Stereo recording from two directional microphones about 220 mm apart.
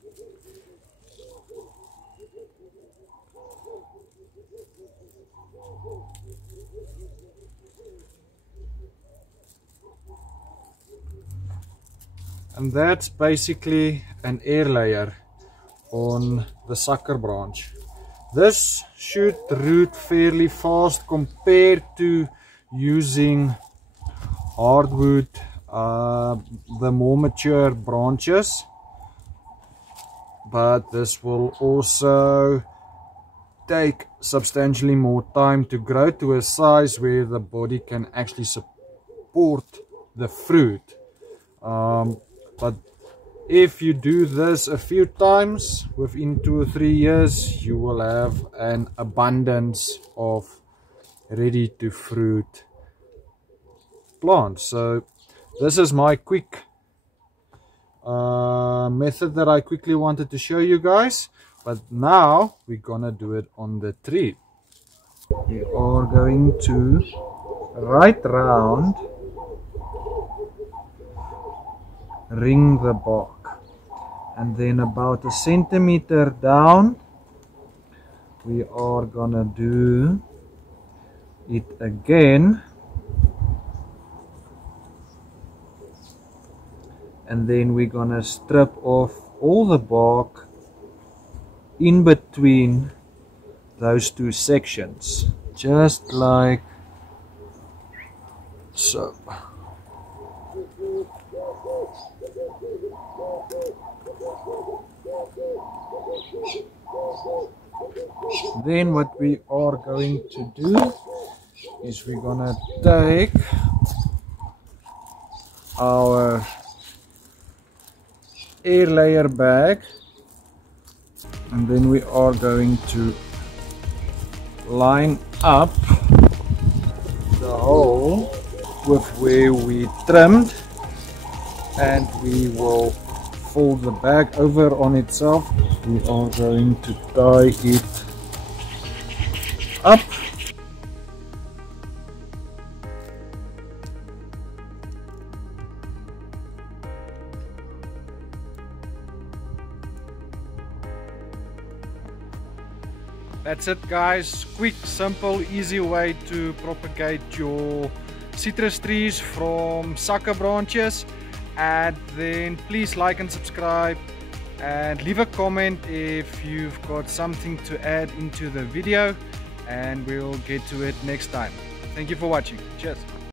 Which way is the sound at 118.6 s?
10° right (ahead or behind).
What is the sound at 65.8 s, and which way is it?
Speech, centre (ahead or behind).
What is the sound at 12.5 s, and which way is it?
Speech, 15° right (ahead or behind).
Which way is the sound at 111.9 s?
25° right (ahead or behind).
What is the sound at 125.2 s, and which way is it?
Music, 10° right (ahead or behind).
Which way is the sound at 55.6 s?
5° right (ahead or behind).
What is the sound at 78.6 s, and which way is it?
Speech, centre (ahead or behind).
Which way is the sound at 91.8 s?
Centre (ahead or behind).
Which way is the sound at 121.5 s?
15° right (ahead or behind).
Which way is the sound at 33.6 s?
15° right (ahead or behind).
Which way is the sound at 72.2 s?
Centre (ahead or behind).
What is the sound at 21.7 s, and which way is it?
Speech, 10° right (ahead or behind).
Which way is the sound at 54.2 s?
10° right (ahead or behind).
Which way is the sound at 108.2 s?
5° right (ahead or behind).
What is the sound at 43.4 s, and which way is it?
Speech, 10° right (ahead or behind).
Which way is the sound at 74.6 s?
Centre (ahead or behind).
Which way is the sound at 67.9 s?
Centre (ahead or behind).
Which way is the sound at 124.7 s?
15° right (ahead or behind).